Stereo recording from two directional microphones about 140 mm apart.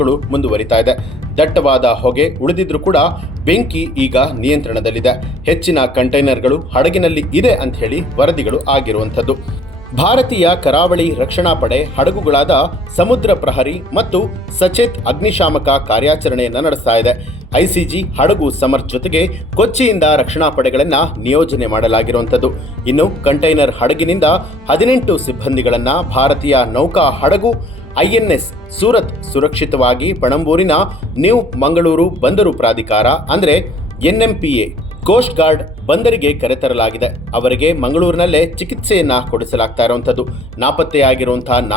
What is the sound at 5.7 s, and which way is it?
Speech, 45° left (ahead or behind).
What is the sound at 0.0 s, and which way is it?
Speech, 40° left (ahead or behind).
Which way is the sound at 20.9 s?
50° left (ahead or behind).